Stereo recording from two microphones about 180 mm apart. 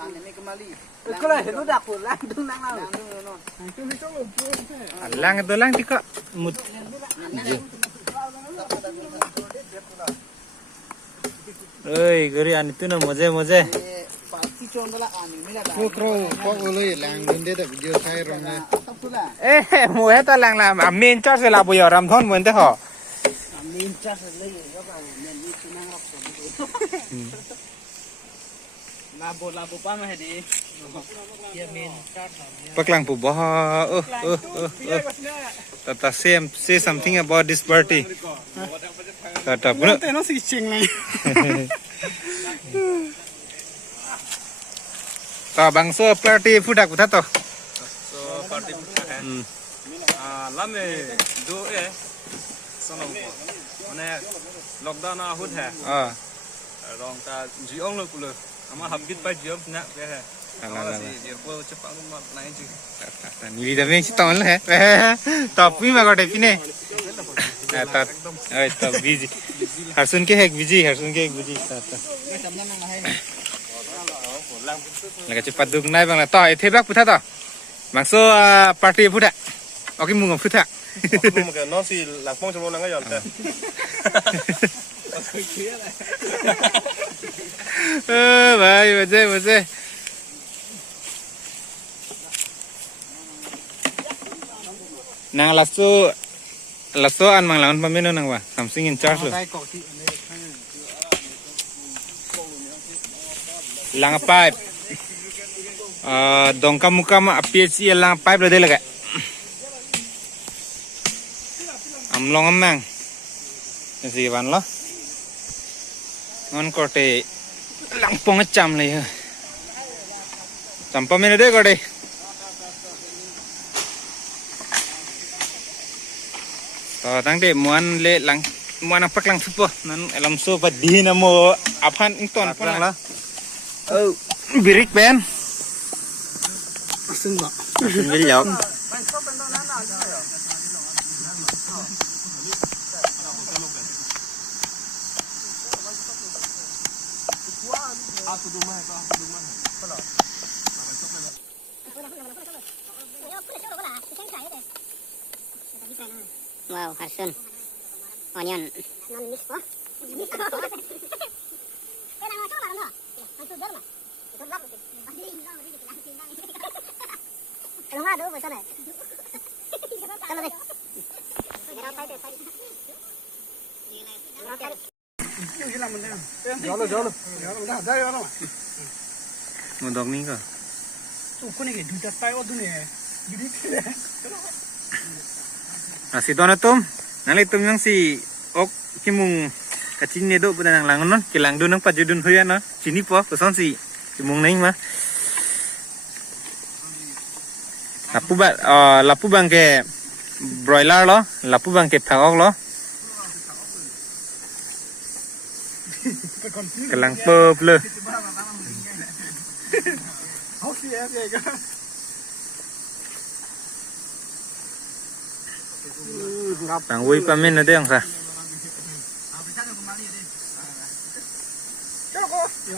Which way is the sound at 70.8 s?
Centre (ahead or behind).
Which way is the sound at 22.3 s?
5° left (ahead or behind).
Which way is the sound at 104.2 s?
Centre (ahead or behind).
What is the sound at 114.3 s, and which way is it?
Speech, centre (ahead or behind).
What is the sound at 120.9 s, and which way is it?
Speech, 5° left (ahead or behind).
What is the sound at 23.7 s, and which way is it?
Speech, 40° left (ahead or behind).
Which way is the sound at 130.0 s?
25° left (ahead or behind).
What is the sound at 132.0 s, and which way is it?
Speech, 15° left (ahead or behind).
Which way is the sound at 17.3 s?
70° right (ahead or behind).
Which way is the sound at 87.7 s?
5° left (ahead or behind).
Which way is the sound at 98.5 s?
10° left (ahead or behind).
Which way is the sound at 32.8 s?
Centre (ahead or behind).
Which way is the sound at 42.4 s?
25° left (ahead or behind).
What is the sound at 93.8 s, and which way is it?
Typewriter, 35° right (ahead or behind).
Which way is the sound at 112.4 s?
5° left (ahead or behind).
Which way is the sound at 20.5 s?
10° right (ahead or behind).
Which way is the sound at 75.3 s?
5° left (ahead or behind).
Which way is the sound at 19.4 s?
15° right (ahead or behind).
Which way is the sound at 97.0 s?
5° left (ahead or behind).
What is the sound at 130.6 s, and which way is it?
A man's voice, 40° left (ahead or behind).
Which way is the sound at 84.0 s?
15° left (ahead or behind).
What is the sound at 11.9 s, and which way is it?
Speech, 20° right (ahead or behind).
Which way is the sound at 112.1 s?
20° left (ahead or behind).